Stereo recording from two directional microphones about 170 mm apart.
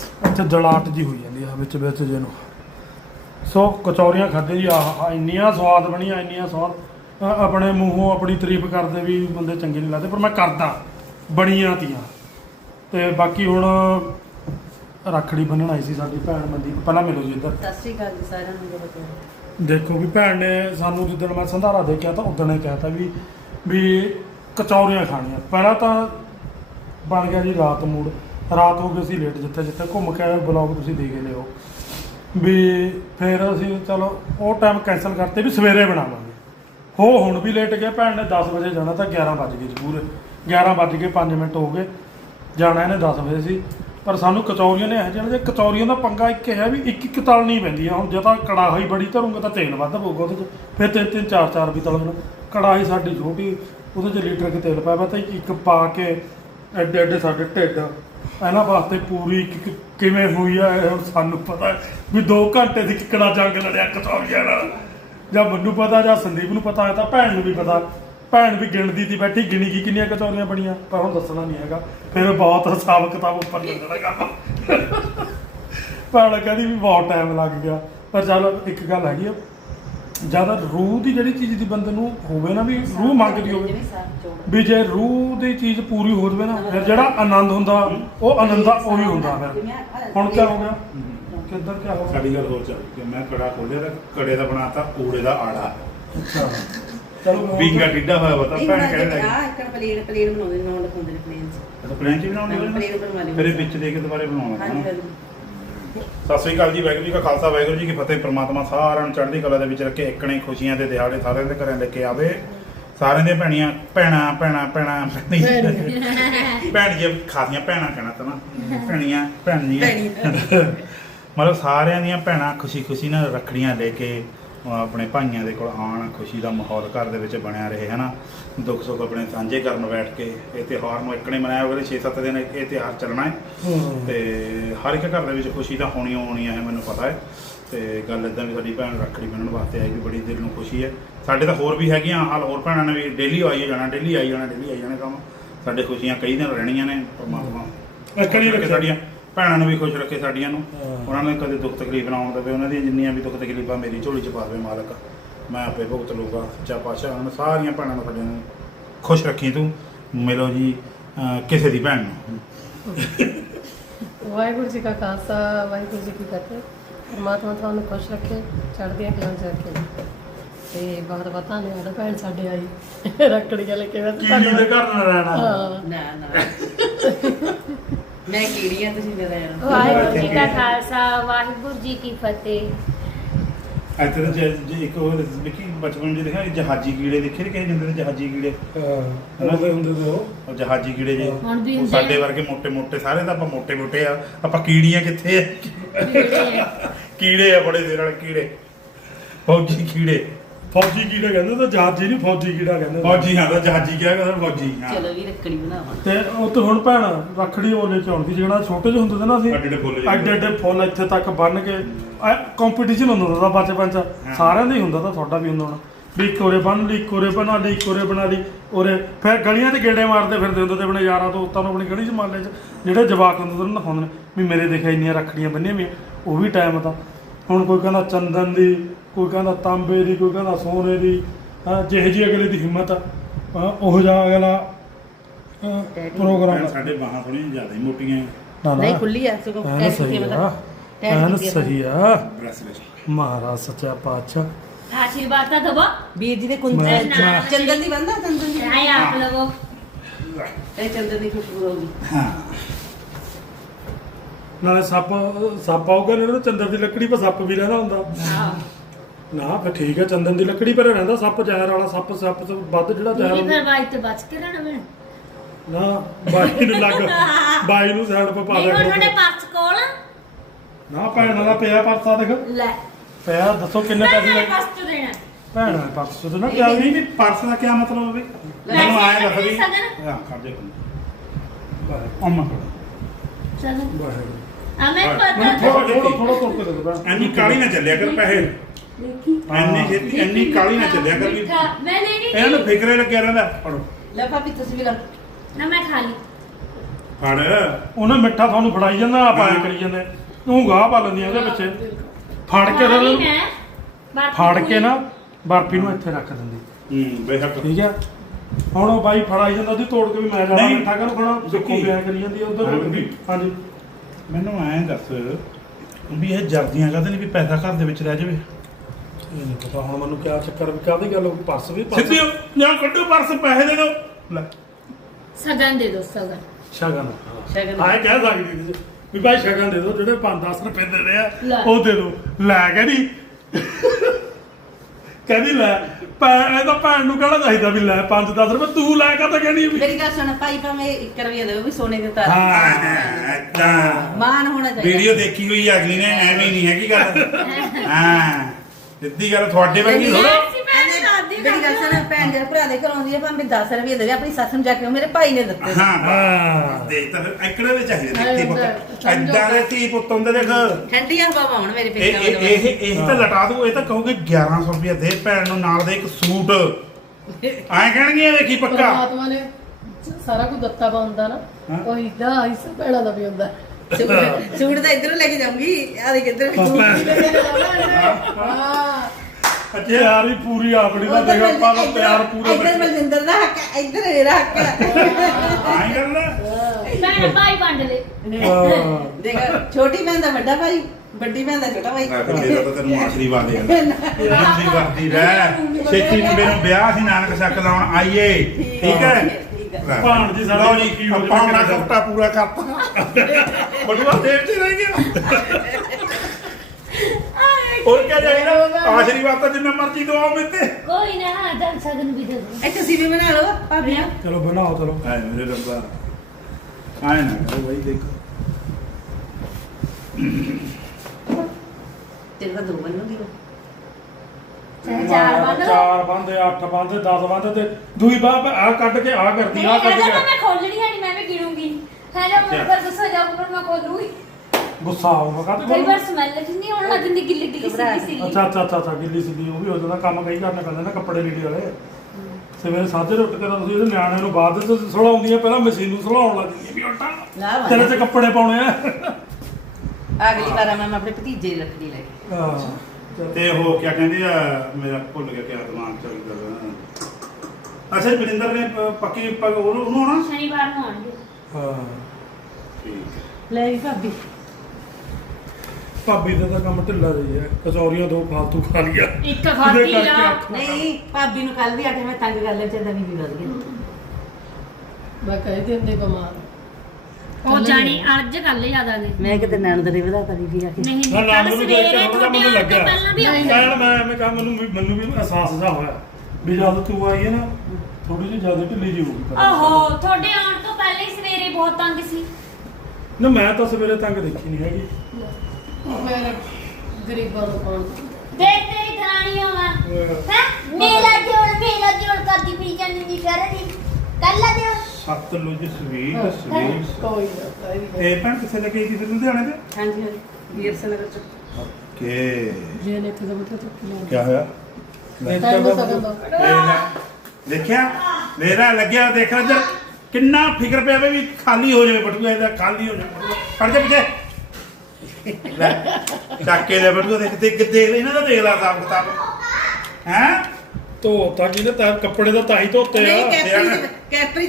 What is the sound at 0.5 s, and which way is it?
A man's voice, 15° left (ahead or behind).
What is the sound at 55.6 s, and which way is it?
Speech, 15° left (ahead or behind).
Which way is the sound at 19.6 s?
70° left (ahead or behind).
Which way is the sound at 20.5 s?
45° left (ahead or behind).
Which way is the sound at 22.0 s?
25° left (ahead or behind).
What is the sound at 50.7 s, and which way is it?
Speech, 10° left (ahead or behind).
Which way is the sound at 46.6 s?
10° left (ahead or behind).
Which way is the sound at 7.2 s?
5° left (ahead or behind).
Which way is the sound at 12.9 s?
5° left (ahead or behind).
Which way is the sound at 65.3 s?
15° left (ahead or behind).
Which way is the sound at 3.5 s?
5° left (ahead or behind).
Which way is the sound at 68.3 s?
15° left (ahead or behind).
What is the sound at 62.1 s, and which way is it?
Speech, 20° left (ahead or behind).